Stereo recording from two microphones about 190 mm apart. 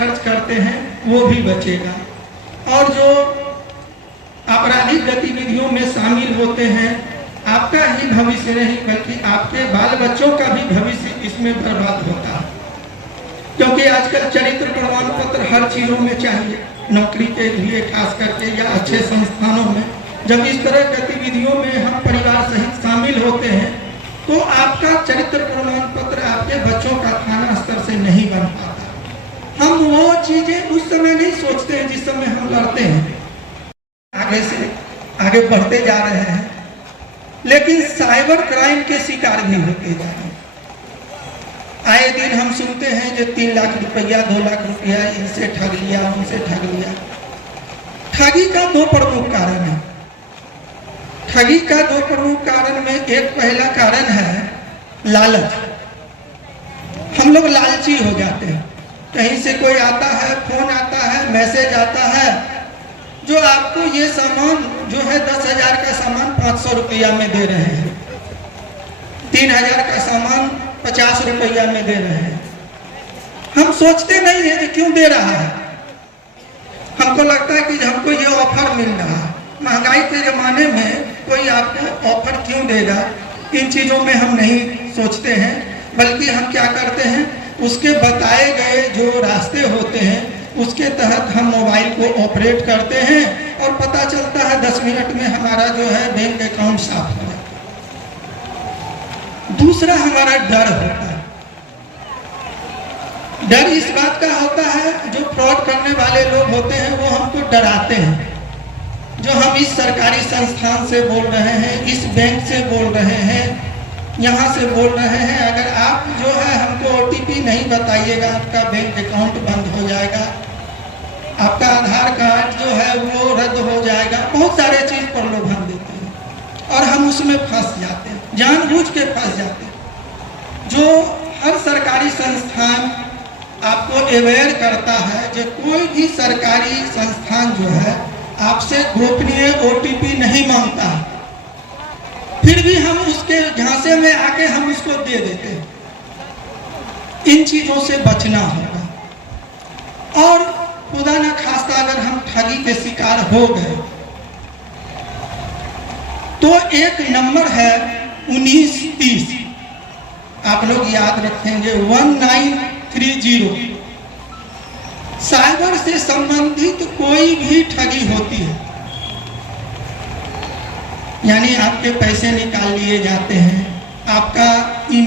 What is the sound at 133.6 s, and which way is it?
A man's voice, 65° right (ahead or behind).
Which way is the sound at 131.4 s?
70° right (ahead or behind).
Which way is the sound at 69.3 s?
60° right (ahead or behind).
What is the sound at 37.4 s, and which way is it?
A man's voice, 65° right (ahead or behind).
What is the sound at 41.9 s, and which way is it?
A man's voice, 60° right (ahead or behind).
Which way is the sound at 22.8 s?
70° right (ahead or behind).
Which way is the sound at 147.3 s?
55° right (ahead or behind).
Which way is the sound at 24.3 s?
90° right.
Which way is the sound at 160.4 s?
60° right (ahead or behind).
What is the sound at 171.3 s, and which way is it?
Speech, 60° right (ahead or behind).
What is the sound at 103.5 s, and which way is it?
Speech, 60° right (ahead or behind).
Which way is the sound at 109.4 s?
60° right (ahead or behind).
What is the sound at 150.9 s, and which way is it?
A man's voice, 60° right (ahead or behind).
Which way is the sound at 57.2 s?
60° right (ahead or behind).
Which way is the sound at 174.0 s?
60° right (ahead or behind).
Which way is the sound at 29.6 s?
65° right (ahead or behind).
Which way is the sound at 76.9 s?
40° right (ahead or behind).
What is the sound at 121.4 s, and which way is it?
A man's voice, 60° right (ahead or behind).